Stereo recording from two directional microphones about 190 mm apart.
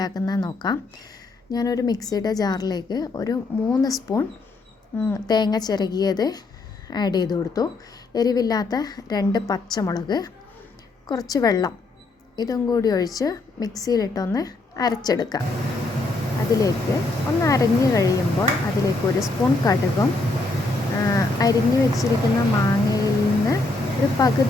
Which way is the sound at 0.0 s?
20° left (ahead or behind).